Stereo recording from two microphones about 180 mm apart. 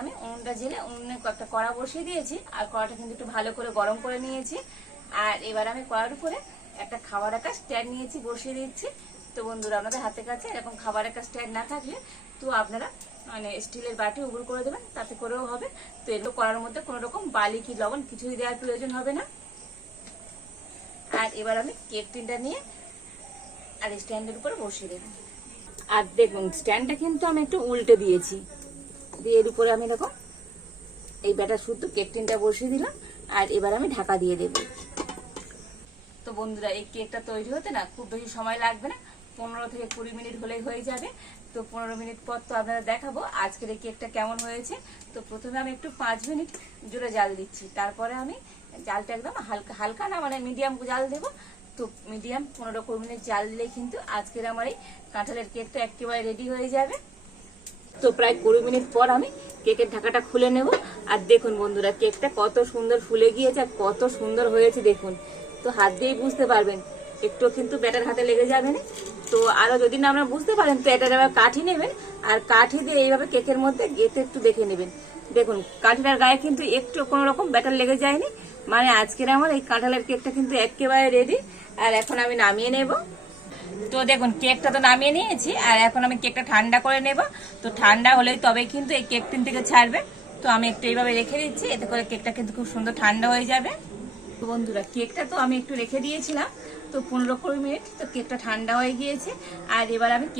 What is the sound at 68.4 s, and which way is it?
A woman's voice, 15° left (ahead or behind).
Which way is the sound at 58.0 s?
20° right (ahead or behind).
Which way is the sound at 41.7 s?
10° left (ahead or behind).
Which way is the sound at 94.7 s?
Centre (ahead or behind).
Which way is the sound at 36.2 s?
Centre (ahead or behind).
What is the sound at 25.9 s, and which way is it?
A woman's voice, 35° right (ahead or behind).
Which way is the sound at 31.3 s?
20° right (ahead or behind).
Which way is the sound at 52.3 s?
Centre (ahead or behind).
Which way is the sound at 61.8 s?
5° right (ahead or behind).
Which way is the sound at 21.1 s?
Centre (ahead or behind).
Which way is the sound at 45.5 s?
Centre (ahead or behind).